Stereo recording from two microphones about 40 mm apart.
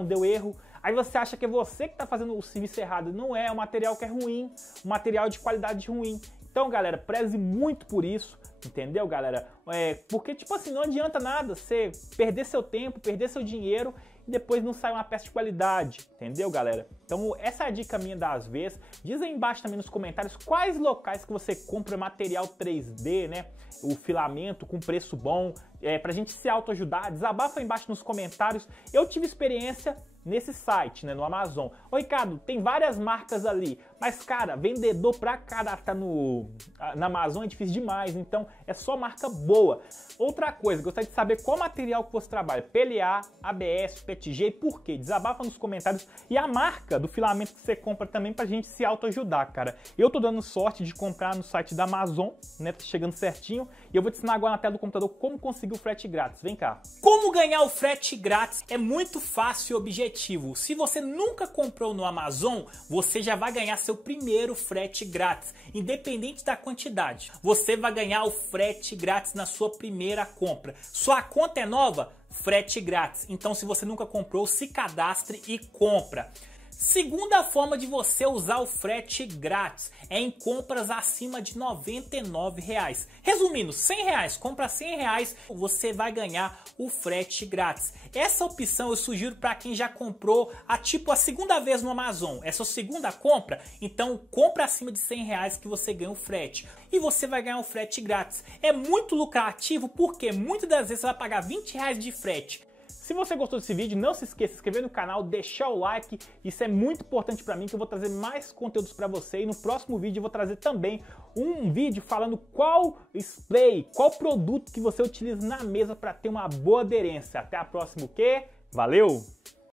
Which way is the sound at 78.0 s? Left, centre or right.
Left.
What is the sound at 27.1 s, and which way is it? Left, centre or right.
Speech, left.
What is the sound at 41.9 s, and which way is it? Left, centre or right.
Speech, left.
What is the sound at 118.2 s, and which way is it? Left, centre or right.
Speech, left.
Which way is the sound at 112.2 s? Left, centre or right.
Left.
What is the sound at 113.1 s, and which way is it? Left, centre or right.
Music, left.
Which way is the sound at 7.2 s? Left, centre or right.
Left.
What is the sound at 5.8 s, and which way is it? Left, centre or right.
Speech, left.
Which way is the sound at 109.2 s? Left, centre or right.
Left.